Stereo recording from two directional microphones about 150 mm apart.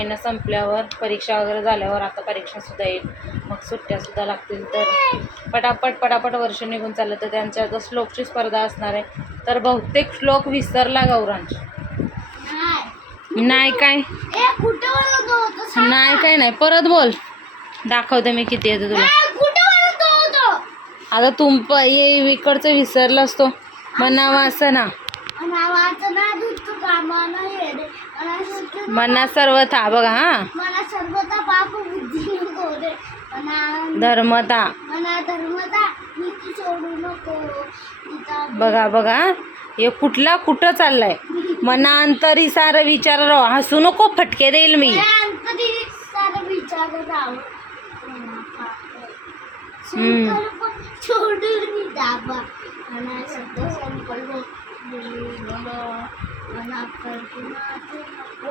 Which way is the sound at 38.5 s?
15° left (ahead or behind).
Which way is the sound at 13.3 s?
5° left (ahead or behind).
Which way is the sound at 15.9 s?
20° left (ahead or behind).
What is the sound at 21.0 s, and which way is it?
Speech, 25° left (ahead or behind).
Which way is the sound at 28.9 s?
10° left (ahead or behind).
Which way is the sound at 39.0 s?
10° left (ahead or behind).